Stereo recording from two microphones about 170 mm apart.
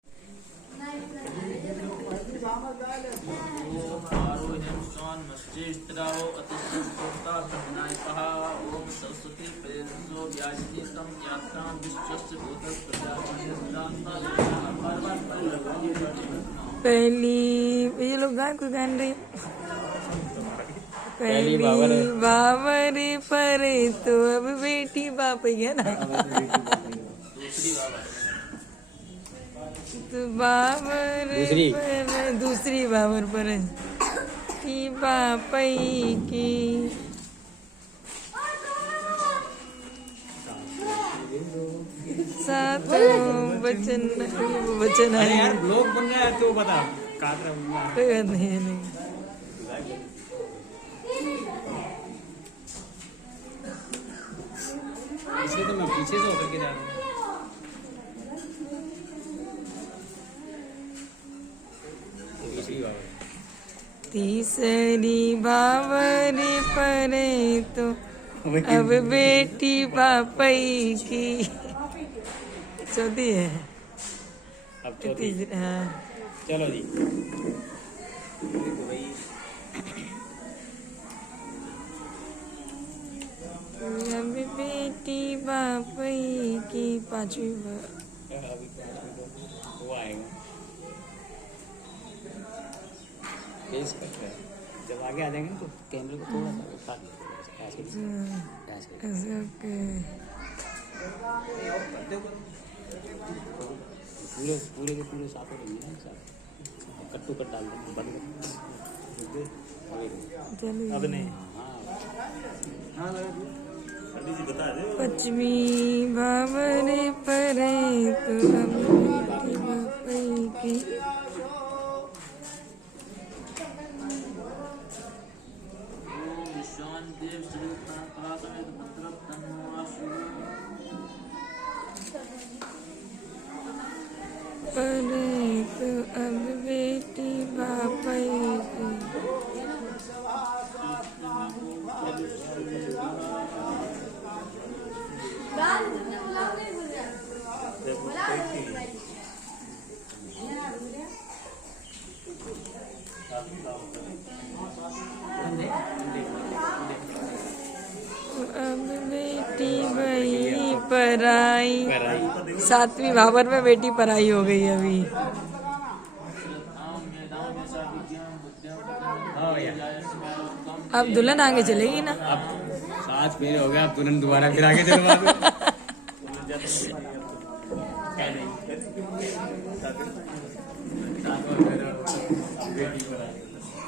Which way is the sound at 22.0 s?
10° right (ahead or behind).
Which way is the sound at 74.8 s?
55° left (ahead or behind).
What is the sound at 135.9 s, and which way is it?
Music, 5° right (ahead or behind).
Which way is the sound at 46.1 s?
70° left (ahead or behind).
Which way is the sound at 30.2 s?
5° right (ahead or behind).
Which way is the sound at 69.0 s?
5° right (ahead or behind).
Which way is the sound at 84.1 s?
5° right (ahead or behind).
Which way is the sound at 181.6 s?
65° left (ahead or behind).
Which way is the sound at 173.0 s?
75° left (ahead or behind).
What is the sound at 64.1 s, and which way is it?
Mantra, 5° right (ahead or behind).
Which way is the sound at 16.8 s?
10° right (ahead or behind).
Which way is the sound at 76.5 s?
50° left (ahead or behind).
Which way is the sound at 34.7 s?
5° right (ahead or behind).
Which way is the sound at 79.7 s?
5° right (ahead or behind).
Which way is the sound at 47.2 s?
80° left.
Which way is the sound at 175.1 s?
10° right (ahead or behind).